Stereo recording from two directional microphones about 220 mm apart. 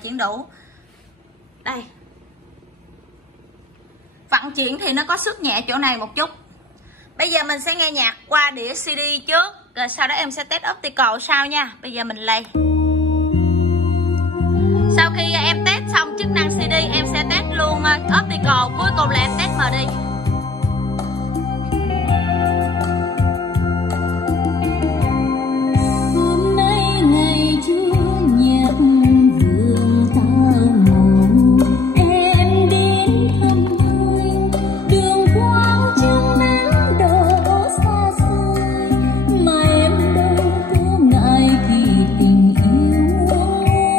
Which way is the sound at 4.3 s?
10° right (ahead or behind).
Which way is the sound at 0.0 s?
10° right (ahead or behind).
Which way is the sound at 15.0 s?
5° right (ahead or behind).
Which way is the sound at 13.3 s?
25° left (ahead or behind).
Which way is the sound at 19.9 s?
15° left (ahead or behind).